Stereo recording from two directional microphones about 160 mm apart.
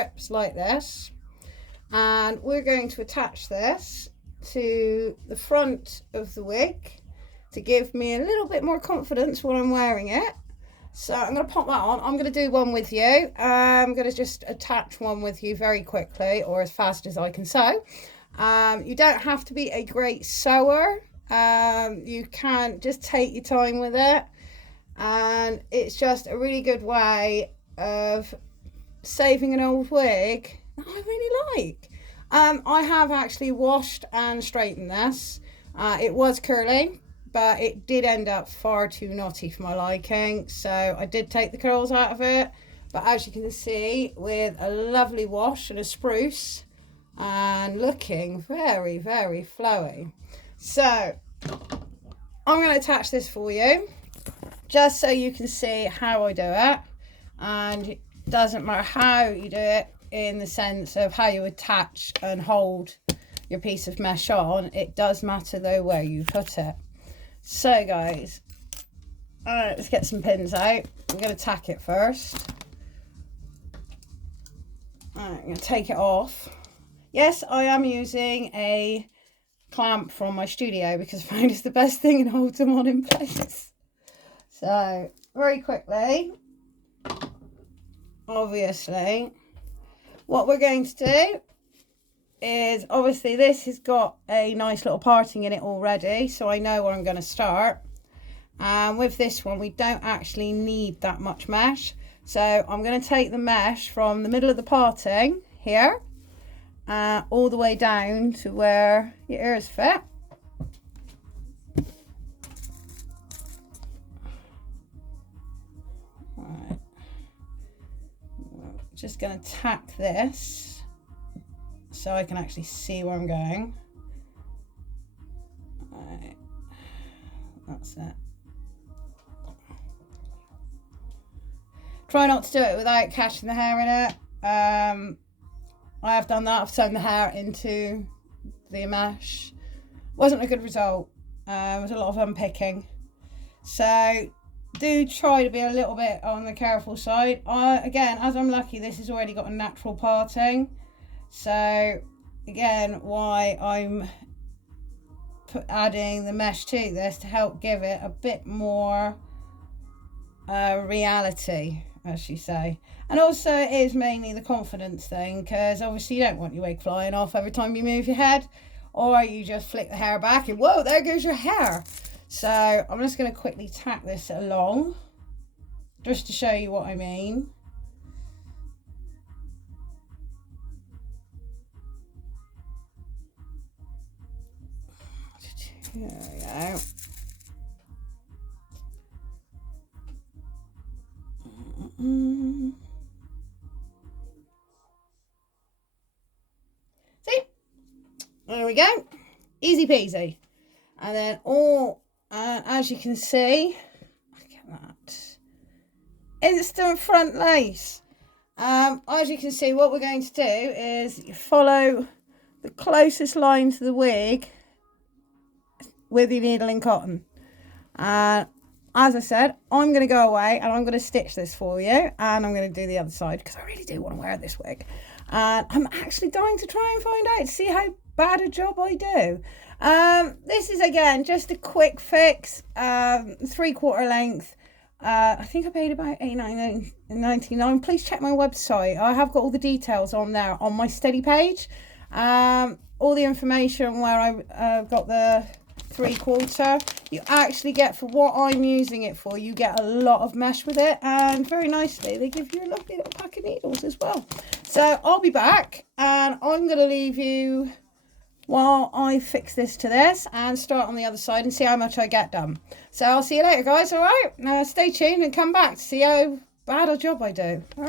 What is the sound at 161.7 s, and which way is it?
A woman's voice, 35° left (ahead or behind).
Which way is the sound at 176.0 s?
35° left (ahead or behind).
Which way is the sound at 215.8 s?
10° left (ahead or behind).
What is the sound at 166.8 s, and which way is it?
Speech, 55° left (ahead or behind).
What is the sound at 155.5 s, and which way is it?
Speech, 35° left (ahead or behind).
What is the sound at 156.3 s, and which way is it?
A woman's voice, 35° left (ahead or behind).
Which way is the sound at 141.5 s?
35° left (ahead or behind).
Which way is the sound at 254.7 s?
20° left (ahead or behind).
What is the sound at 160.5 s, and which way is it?
A woman's voice, 35° left (ahead or behind).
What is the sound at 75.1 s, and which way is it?
A woman's voice, 20° left (ahead or behind).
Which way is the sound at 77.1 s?
50° left (ahead or behind).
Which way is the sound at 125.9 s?
35° left (ahead or behind).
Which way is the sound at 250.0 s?
20° left (ahead or behind).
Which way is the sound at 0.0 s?
25° left (ahead or behind).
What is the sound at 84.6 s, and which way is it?
Speech, 55° left (ahead or behind).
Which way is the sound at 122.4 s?
55° left (ahead or behind).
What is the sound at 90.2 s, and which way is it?
Speech, 20° left (ahead or behind).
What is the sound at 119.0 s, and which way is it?
A woman's voice, 55° left (ahead or behind).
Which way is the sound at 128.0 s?
45° left (ahead or behind).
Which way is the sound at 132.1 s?
30° left (ahead or behind).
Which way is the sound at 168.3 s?
35° left (ahead or behind).